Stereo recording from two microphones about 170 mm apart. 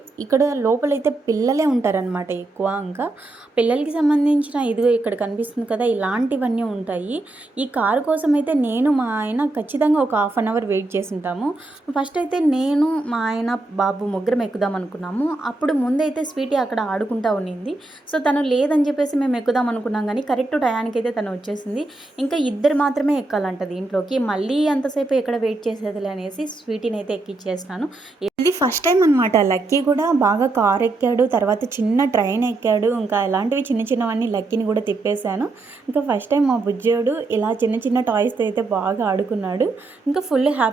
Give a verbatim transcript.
ఇక్కడ లోపలైతే పిల్లలే ఉంటారనమాట ఎక్కువ. ఇంకా పిల్లలకి సంబంధించిన ఇదిగో ఇక్కడ కనిపిస్తుంది కదా, ఇలాంటివన్నీ ఉంటాయి. ఈ కారు కోసం అయితే నేను మా ఆయన ఖచ్చితంగా ఒక హాఫ్ అన్ అవర్ వెయిట్ చేసి ఉంటాము. ఫస్ట్ అయితే నేను మా ఆయన బాబు ముగ్గురం ఎక్కుదాం అనుకున్నాము. అప్పుడు ముందైతే స్వీటీ అక్కడ ఆడుకుంటా ఉన్నింది. సో తను లేదని చెప్పేసి మేము ఎక్కుదాం అనుకున్నాం, కానీ కరెక్ట్ టయానికి అయితే తను వచ్చేసింది. ఇంకా ఇద్దరు మాత్రమే ఎక్కాలంట దీంట్లోకి. మళ్ళీ అంతసేపు ఎక్కడ వెయిట్ చేసేదిలే అనేసి స్వీటీని అయితే ఎక్కిచ్చేసినాను. ఇది ఫస్ట్ టైం అనమాట. లక్కీ కూడా బాగా కార్ ఎక్కాడు, తర్వాత చిన్న ట్రైన్ ఎక్కాడు, ఇంకా ఇలాంటివి చిన్న చిన్నవన్నీ లక్కీని కూడా తిప్పేశాను. ఇంకా ఫస్ట్ టైం మా బుజ్జోడు ఇలా చిన్న చిన్న టాయ్స్తో అయితే బాగా ఆడుకున్నాడు. ఇంకా ఫుల్ హ్యాపీ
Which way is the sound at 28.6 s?
20° right (ahead or behind).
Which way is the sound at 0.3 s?
20° right (ahead or behind).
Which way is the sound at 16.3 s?
Centre (ahead or behind).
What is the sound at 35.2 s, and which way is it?
A woman's voice, 15° right (ahead or behind).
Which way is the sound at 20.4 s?
Centre (ahead or behind).